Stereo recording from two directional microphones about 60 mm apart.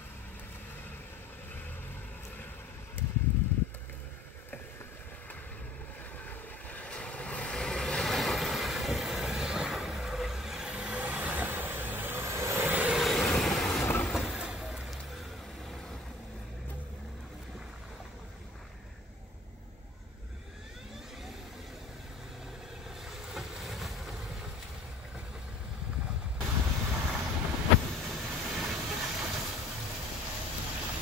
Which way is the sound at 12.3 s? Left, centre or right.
Right.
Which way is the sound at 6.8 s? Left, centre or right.
Centre.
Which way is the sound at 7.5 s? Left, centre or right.
Centre.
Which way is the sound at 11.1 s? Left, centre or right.
Right.